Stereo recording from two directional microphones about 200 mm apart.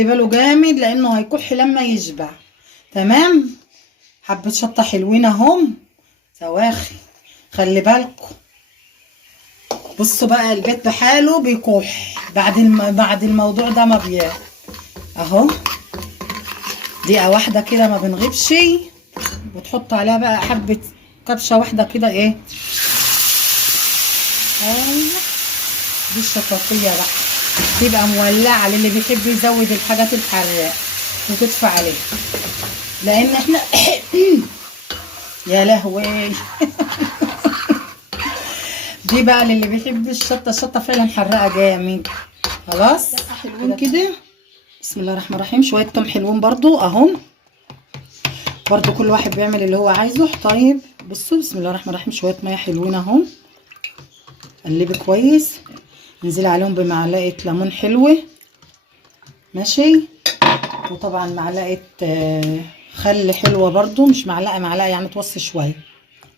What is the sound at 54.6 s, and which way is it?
Speech, 40° right (ahead or behind).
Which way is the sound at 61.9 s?
40° right (ahead or behind).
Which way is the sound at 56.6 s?
30° right (ahead or behind).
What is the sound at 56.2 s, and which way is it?
Speech, 20° right (ahead or behind).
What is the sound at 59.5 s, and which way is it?
Speech, 40° right (ahead or behind).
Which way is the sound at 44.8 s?
45° right (ahead or behind).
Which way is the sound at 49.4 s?
40° right (ahead or behind).